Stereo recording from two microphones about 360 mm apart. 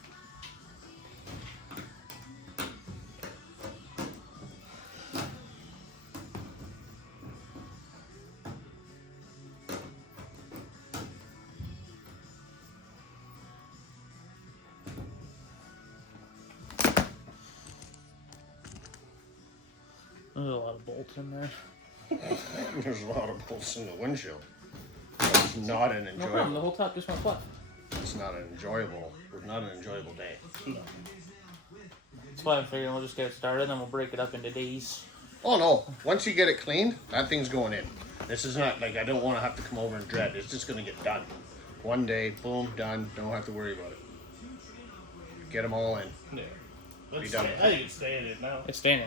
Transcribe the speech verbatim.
There's a lot of bolts in there. There's a lot of bolts in the windshield. It's not an enjoyable. No problem. The whole top just went flat. It's not an enjoyable. Not an enjoyable day. No. That's why I'm figuring we'll just get it started, and then we'll break it up into days. Oh no! Once you get it cleaned, that thing's going in. This is not like I don't want to have to come over and dread. It's just going to get done. One day, boom, done. Don't have to worry about it. Get them all in. Yeah. Let's stay, I think it's staying in now. It's staying in.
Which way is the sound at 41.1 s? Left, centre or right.
Centre.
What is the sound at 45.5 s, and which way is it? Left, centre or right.
Speech, centre.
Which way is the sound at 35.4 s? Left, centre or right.
Centre.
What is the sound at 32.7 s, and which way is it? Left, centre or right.
Speech, centre.